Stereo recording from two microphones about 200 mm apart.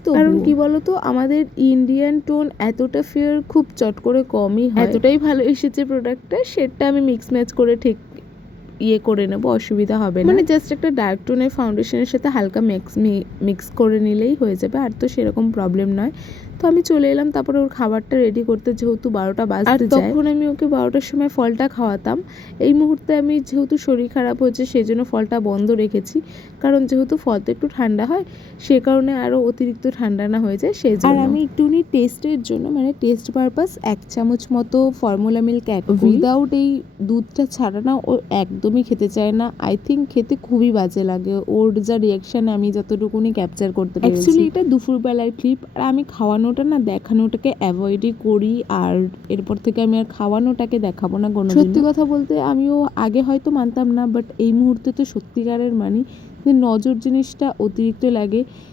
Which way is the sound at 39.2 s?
20° left (ahead or behind).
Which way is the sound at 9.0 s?
15° left (ahead or behind).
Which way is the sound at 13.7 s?
15° left (ahead or behind).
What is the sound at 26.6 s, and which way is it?
Speech, 15° left (ahead or behind).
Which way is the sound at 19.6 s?
15° left (ahead or behind).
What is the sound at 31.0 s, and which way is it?
A woman's voice, 30° left (ahead or behind).